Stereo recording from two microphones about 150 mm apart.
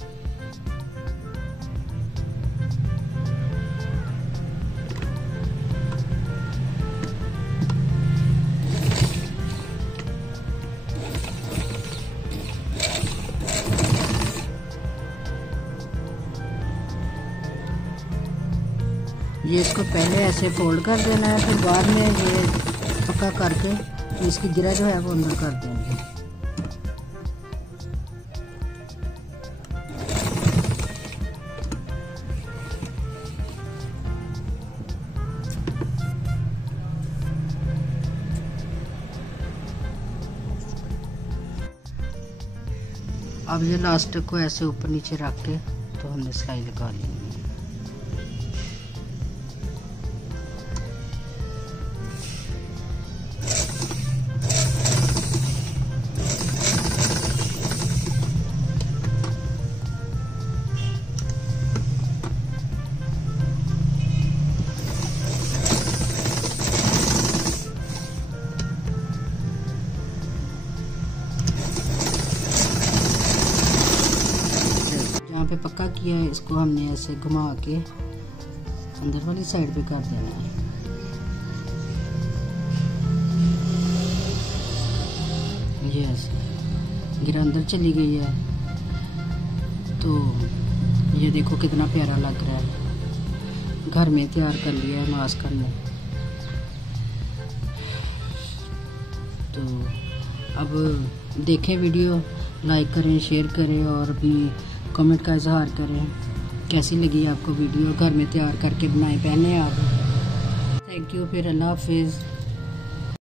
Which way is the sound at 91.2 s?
50° left (ahead or behind).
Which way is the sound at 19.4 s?
30° left (ahead or behind).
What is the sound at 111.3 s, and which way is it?
Speech, 55° left (ahead or behind).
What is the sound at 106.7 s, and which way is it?
Speech, 50° left (ahead or behind).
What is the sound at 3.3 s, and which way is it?
Music, centre (ahead or behind).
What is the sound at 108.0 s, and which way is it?
Speech, 55° left (ahead or behind).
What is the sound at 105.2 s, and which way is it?
Speech, 40° left (ahead or behind).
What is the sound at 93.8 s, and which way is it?
Speech, 45° left (ahead or behind).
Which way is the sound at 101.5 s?
50° left (ahead or behind).